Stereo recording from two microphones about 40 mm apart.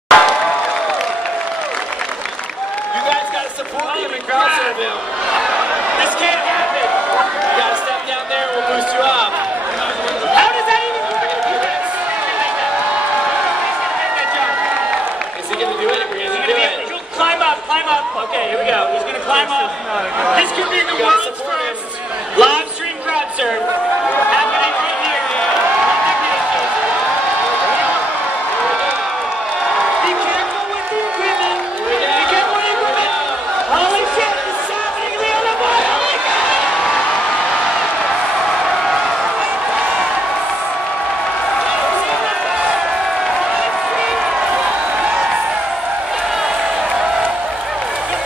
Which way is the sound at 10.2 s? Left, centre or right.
Centre.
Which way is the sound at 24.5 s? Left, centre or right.
Centre.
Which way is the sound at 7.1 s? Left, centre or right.
Right.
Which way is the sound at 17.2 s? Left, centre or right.
Centre.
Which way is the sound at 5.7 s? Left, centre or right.
Right.